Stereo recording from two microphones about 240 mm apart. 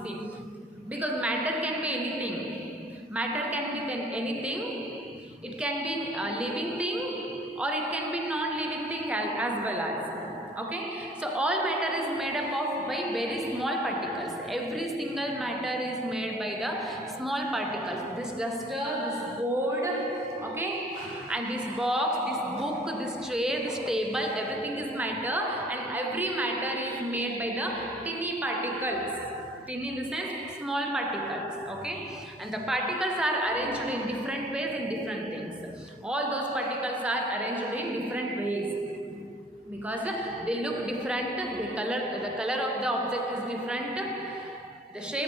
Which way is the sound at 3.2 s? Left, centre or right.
Centre.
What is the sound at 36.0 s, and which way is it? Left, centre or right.
A woman's voice, centre.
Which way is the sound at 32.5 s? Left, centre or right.
Centre.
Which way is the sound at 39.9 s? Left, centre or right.
Centre.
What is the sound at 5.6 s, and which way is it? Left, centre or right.
A woman's voice, centre.